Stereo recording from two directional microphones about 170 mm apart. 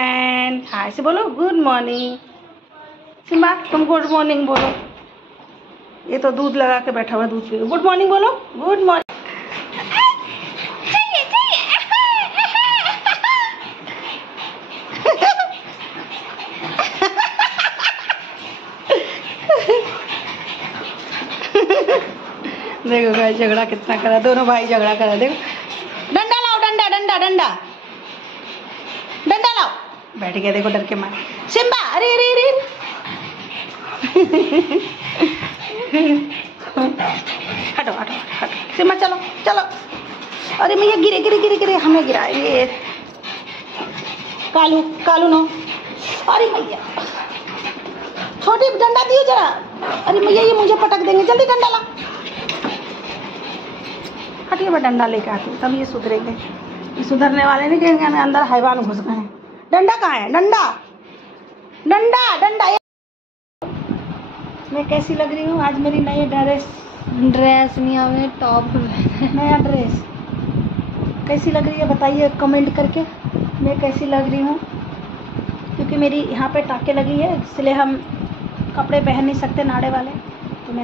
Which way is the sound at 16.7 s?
5° left (ahead or behind).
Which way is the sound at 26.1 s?
5° right (ahead or behind).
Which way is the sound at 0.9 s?
5° left (ahead or behind).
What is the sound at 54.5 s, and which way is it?
A woman's voice, centre (ahead or behind).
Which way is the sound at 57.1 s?
Centre (ahead or behind).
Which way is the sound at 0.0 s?
5° left (ahead or behind).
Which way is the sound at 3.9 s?
5° left (ahead or behind).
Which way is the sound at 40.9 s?
30° left (ahead or behind).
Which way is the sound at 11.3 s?
5° left (ahead or behind).